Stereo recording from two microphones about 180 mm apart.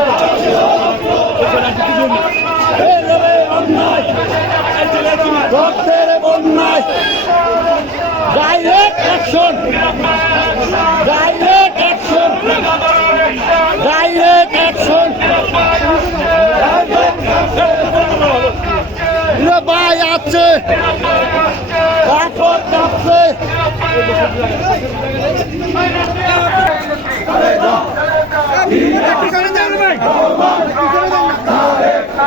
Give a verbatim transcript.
রক্তের বন্যায় direct action, direct action, direct action. নিরাপয় আছে, রাজপথ আছে।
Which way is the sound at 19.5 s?
5° right (ahead or behind).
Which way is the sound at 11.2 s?
10° right (ahead or behind).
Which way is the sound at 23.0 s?
15° right (ahead or behind).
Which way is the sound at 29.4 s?
60° left (ahead or behind).